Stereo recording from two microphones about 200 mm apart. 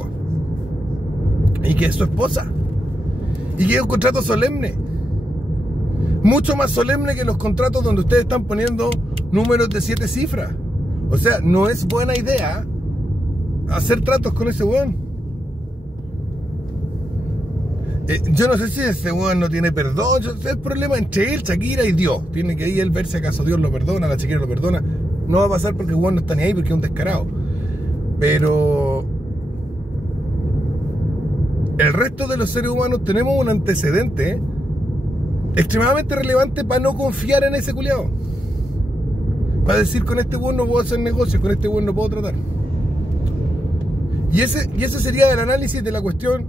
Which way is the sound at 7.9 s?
5° right (ahead or behind).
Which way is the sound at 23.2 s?
10° right (ahead or behind).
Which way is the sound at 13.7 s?
5° right (ahead or behind).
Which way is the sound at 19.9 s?
15° right (ahead or behind).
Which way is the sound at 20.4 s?
5° right (ahead or behind).